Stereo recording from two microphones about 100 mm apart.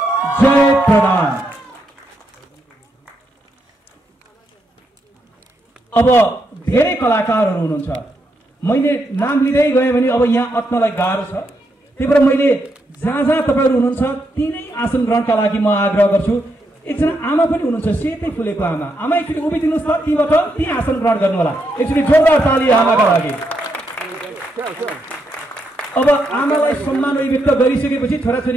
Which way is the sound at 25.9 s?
15° left (ahead or behind).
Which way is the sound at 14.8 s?
25° left (ahead or behind).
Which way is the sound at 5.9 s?
20° left (ahead or behind).